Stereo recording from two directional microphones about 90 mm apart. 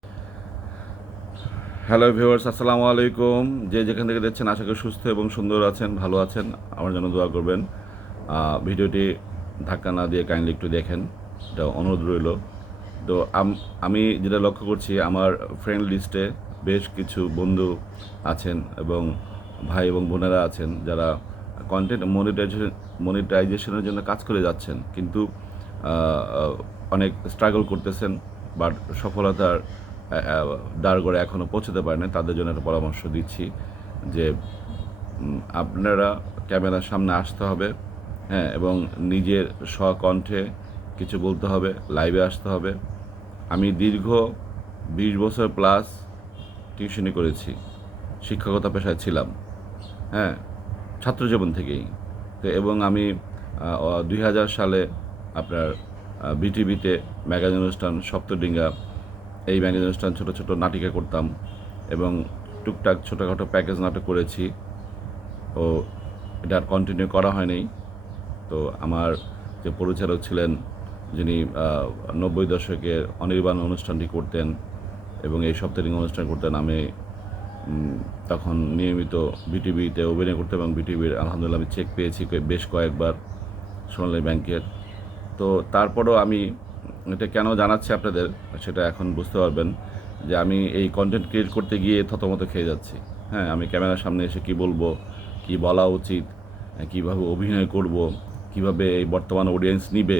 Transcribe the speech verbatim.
Hello viewers, আসসালামু আলাইকুম। যে যেখান থেকে দেখছেন আশা করি সুস্থ এবং সুন্দর আছেন, ভালো আছেন। আমার জন্য দোয়া করবেন। ভিডিওটি ধাক্কা না দিয়ে কাইন্ডলি একটু দেখেন, এটা অনুরোধ রইল। তো আমি যেটা লক্ষ্য করছি, আমার ফ্রেন্ড লিস্টে বেশ কিছু বন্ধু আছেন এবং ভাই এবং বোনেরা আছেন যারা কন্টেন্ট মনিটাইজেশন মনিটাইজেশনের জন্য কাজ করে যাচ্ছেন, কিন্তু অনেক স্ট্রাগল করতেছেন, বাট সফলতার দাঁড় করে এখনও পৌঁছতে পারেন। তাদের জন্য একটা পরামর্শ দিচ্ছি যে আপনারা ক্যামেরার সামনে আসতে হবে, হ্যাঁ, এবং নিজের স্বকণ্ঠে কিছু বলতে হবে, লাইভে আসতে হবে। আমি দীর্ঘ বিশ বছর প্লাস টিউশনি করেছি, শিক্ষকতা পেশায় ছিলাম, হ্যাঁ, ছাত্রজীবন থেকেই। তো এবং আমি দুই হাজার সালে আপনার বিটিভিতে ম্যাগাজিন অনুষ্ঠান সপ্তডিঙ্গা, এই ম্যাগাজিন অনুষ্ঠান ছোটো ছোটো নাটিকা করতাম এবং টুকটাক ছোটোখাটো প্যাকেজ নাটক করেছি। ও এটা আর কন্টিনিউ করা হয়নি। তো আমার যে পরিচালক ছিলেন, যিনি নব্বই দশকে অনির্বাণ অনুষ্ঠানটি করতেন এবং এই সপ্তাহিক অনুষ্ঠান করতেন, আমি তখন নিয়মিত বিটিভিতে অভিনয় করতাম এবং বিটিভির আলহামদুলিল্লাহ আমি চেক পেয়েছি বেশ কয়েকবার, সোনালী ব্যাংকের। তো তারপরেও আমি এটা কেন জানাচ্ছি আপনাদের, সেটা এখন বুঝতে পারবেন যে আমি এই কন্টেন্ট ক্রিয়েট করতে গিয়ে থতমত খেয়ে যাচ্ছি। হ্যাঁ, আমি ক্যামেরার সামনে এসে কি বলবো, কি বলা উচিত, কিভাবে অভিনয় করব, কিভাবে এই বর্তমান অডিয়েন্স নিবে,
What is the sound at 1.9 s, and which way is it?
Speech, 20° left (ahead or behind).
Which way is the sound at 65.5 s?
15° left (ahead or behind).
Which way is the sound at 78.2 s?
20° left (ahead or behind).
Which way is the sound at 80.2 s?
15° left (ahead or behind).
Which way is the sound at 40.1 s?
15° left (ahead or behind).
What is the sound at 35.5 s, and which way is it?
Speech, 15° left (ahead or behind).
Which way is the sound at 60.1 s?
15° left (ahead or behind).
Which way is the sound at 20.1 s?
20° left (ahead or behind).